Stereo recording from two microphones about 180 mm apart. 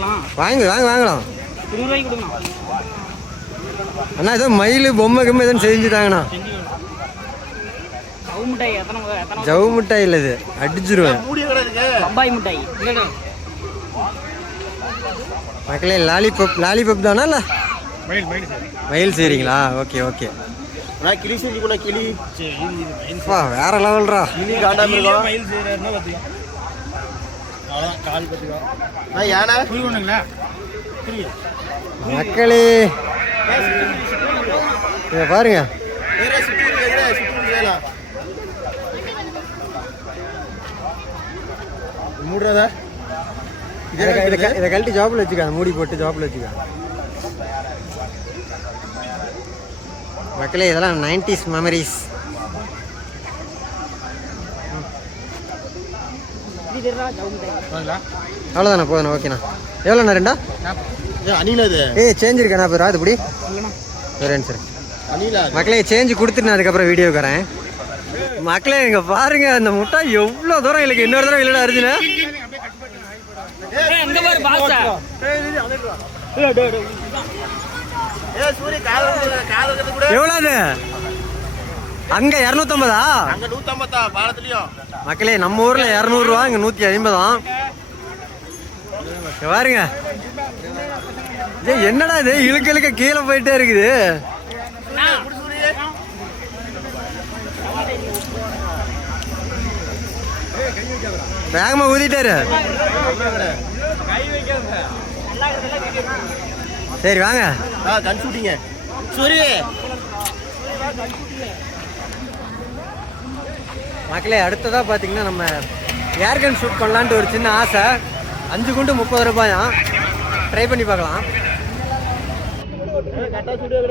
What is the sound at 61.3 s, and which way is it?
Speech, 50° left (ahead or behind).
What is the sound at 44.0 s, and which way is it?
A man's voice, 70° left (ahead or behind).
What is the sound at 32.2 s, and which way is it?
Speech, centre (ahead or behind).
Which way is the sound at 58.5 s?
5° right (ahead or behind).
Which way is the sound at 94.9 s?
45° right (ahead or behind).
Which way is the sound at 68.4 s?
Centre (ahead or behind).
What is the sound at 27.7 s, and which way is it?
Speech, 40° right (ahead or behind).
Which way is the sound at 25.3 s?
50° right (ahead or behind).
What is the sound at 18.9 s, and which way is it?
Speech, centre (ahead or behind).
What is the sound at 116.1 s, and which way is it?
Speech, 10° right (ahead or behind).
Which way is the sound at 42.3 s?
65° left (ahead or behind).